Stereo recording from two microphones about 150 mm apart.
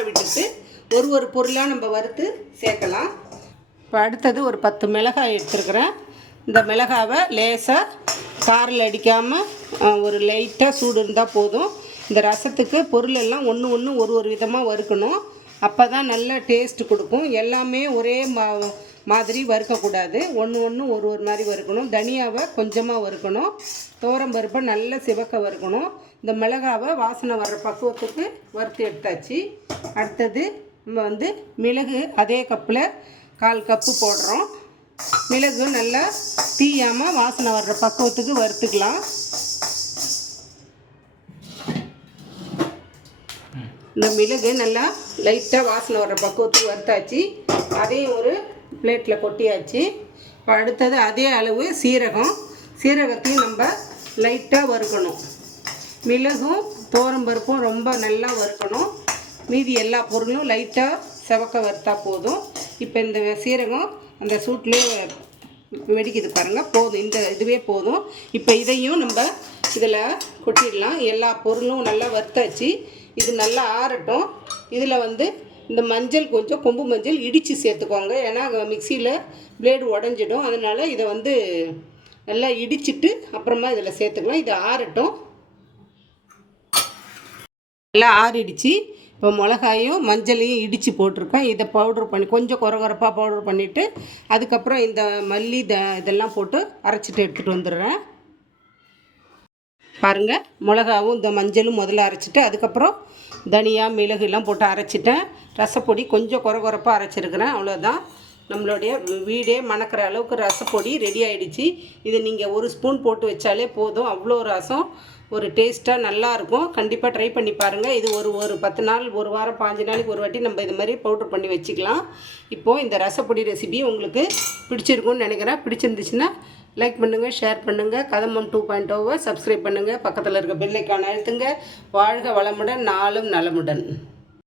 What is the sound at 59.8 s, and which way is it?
A woman's voice, 90° right.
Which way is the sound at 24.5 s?
80° right.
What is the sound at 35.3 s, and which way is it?
Speech, 90° right.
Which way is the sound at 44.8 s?
75° right (ahead or behind).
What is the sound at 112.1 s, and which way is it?
A woman's voice, 50° right (ahead or behind).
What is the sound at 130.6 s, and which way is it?
A woman's voice, 50° right (ahead or behind).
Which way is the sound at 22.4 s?
85° right.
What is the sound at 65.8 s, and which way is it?
A woman's voice, 80° right.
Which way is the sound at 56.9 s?
90° right.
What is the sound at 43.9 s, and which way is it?
A woman's voice, 60° right (ahead or behind).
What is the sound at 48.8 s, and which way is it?
Speech, 85° right.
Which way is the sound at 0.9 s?
60° right (ahead or behind).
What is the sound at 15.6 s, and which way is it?
A woman's voice, 50° right (ahead or behind).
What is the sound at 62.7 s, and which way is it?
A woman's voice, 90° right.